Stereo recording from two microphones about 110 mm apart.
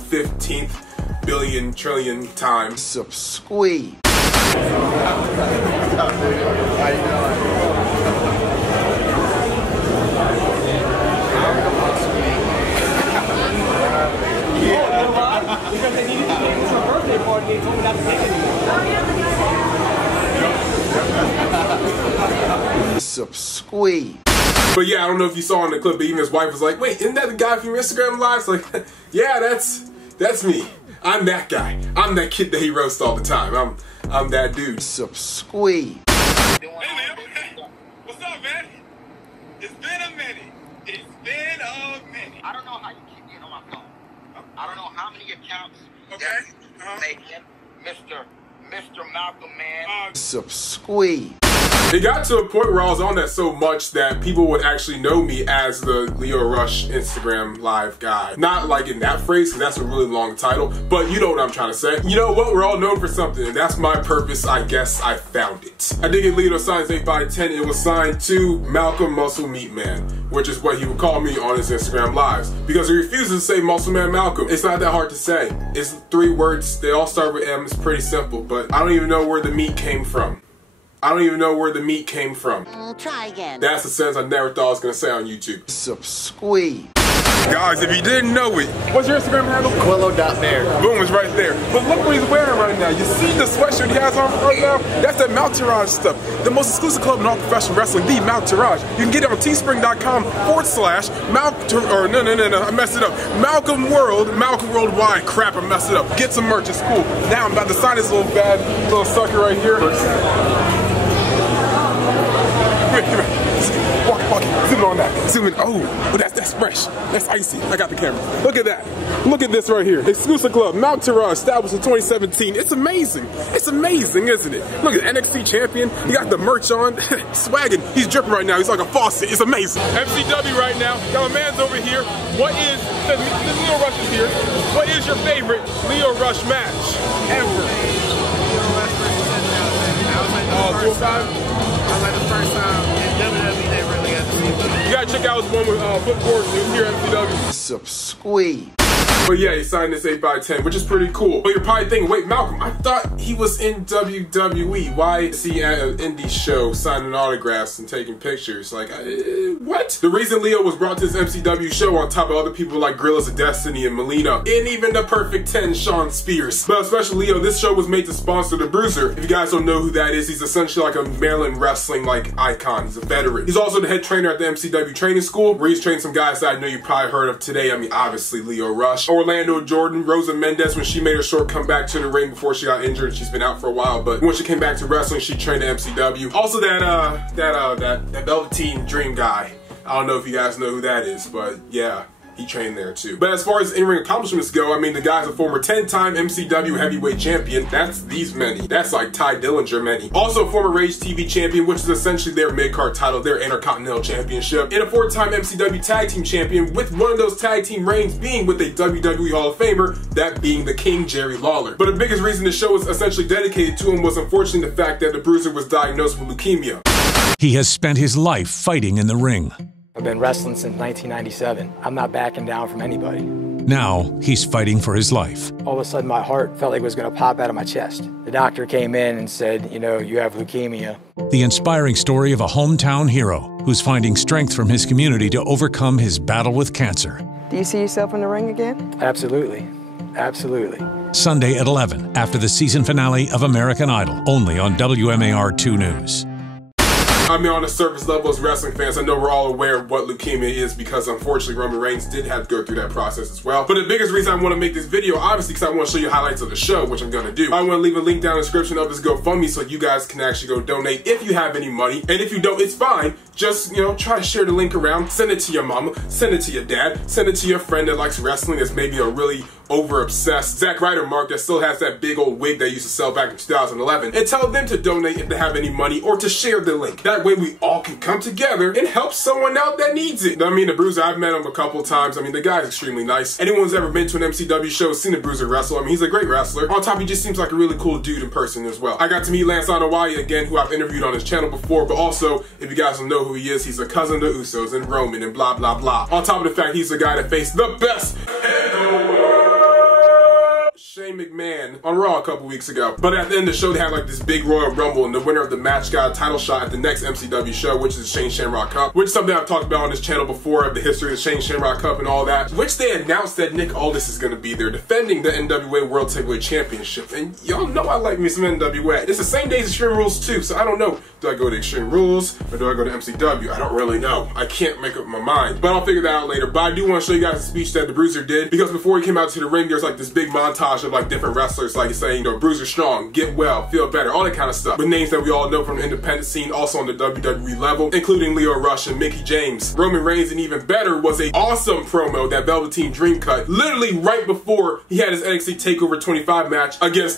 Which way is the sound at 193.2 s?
Centre (ahead or behind).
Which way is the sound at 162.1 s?
Centre (ahead or behind).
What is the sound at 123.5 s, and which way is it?
Speech, 20° left (ahead or behind).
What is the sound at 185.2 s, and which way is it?
Speech, centre (ahead or behind).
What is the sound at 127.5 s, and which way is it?
Speech, centre (ahead or behind).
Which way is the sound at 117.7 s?
25° left (ahead or behind).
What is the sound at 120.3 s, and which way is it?
Speech, 10° left (ahead or behind).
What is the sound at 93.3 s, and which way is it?
Speech, 10° left (ahead or behind).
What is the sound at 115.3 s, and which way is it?
Speech, 35° left (ahead or behind).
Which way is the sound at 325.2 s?
Centre (ahead or behind).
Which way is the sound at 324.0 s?
Centre (ahead or behind).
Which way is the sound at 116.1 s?
50° left (ahead or behind).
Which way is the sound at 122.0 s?
40° left (ahead or behind).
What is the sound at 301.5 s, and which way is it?
Speech, centre (ahead or behind).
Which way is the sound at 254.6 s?
Centre (ahead or behind).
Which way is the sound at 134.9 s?
5° right (ahead or behind).